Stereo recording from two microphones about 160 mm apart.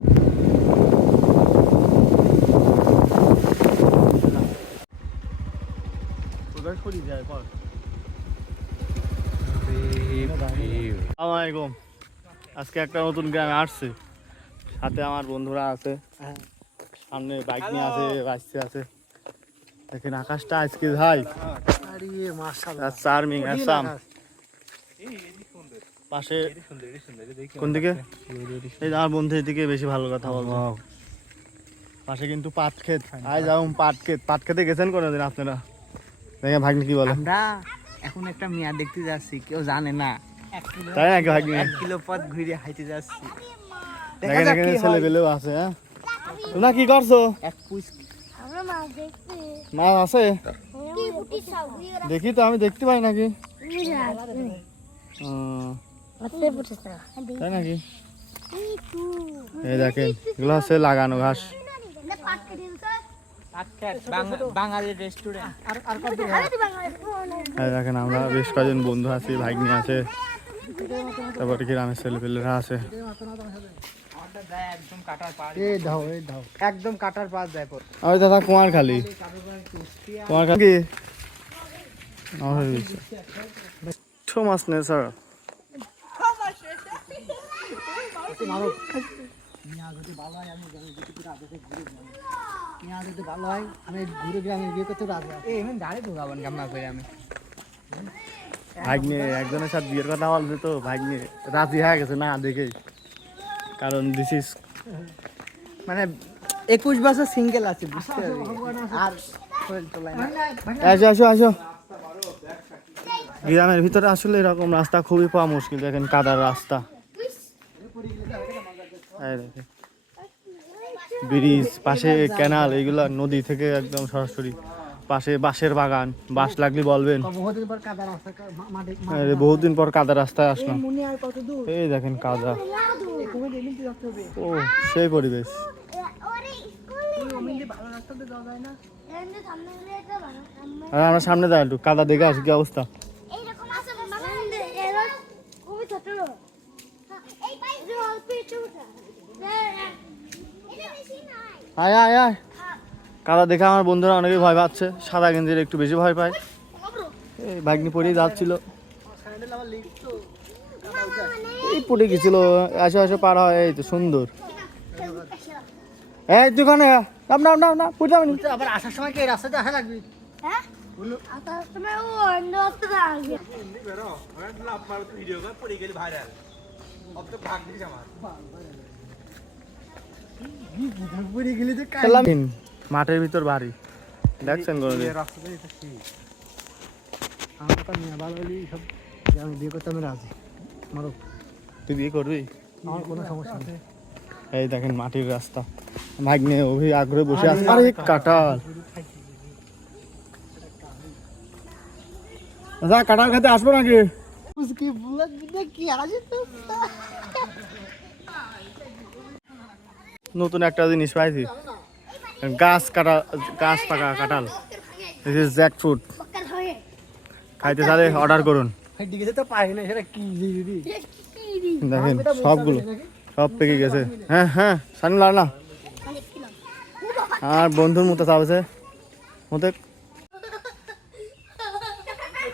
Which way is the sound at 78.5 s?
50° left (ahead or behind).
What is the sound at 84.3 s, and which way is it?
Speech, 10° left (ahead or behind).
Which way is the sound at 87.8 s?
Centre (ahead or behind).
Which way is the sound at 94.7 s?
25° left (ahead or behind).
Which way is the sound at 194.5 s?
15° left (ahead or behind).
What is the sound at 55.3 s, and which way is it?
Speech, 45° left (ahead or behind).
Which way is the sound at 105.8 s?
20° left (ahead or behind).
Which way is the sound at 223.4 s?
15° left (ahead or behind).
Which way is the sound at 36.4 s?
20° left (ahead or behind).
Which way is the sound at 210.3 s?
5° left (ahead or behind).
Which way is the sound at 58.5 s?
45° right (ahead or behind).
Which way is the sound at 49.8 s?
50° left (ahead or behind).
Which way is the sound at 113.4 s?
55° right (ahead or behind).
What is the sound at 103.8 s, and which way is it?
Speech, 40° left (ahead or behind).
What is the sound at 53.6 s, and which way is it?
Speech, 70° left (ahead or behind).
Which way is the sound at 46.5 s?
35° left (ahead or behind).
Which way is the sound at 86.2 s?
Centre (ahead or behind).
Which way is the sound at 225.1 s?
15° left (ahead or behind).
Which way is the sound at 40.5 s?
5° left (ahead or behind).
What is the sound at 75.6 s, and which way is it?
Speech, 20° left (ahead or behind).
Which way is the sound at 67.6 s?
15° left (ahead or behind).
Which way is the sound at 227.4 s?
15° left (ahead or behind).